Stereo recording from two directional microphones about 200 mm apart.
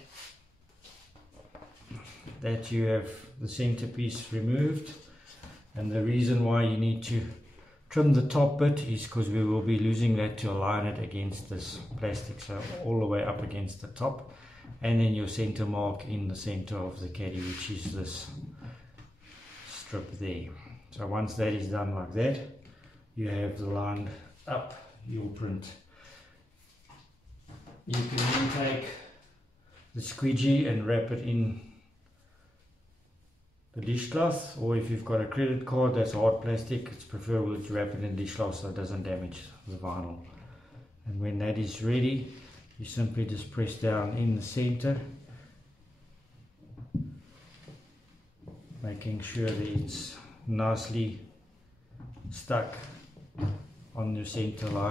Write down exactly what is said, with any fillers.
that you have the centerpiece removed. And the reason why you need to trim the top bit is because we will be losing that to align it against this plastic, so all the way up against the top, and then your center mark in the center of the caddy, which is this strip there. So once that is done like that, you have the lined up your print. You can then take the squeegee and wrap it in the dishcloth, or if you've got a credit card that's hard plastic, it's preferable to wrap it in dishcloth so it doesn't damage the vinyl. And when that is ready, you simply just press down in the center, making sure that it's nicely stuck on your center line.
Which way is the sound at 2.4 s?
5° right (ahead or behind).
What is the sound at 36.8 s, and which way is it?
Speech, 5° right (ahead or behind).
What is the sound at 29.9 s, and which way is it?
Speech, 5° left (ahead or behind).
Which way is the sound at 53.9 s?
15° left (ahead or behind).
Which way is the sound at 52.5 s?
10° left (ahead or behind).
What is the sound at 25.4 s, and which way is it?
Speech, 30° left (ahead or behind).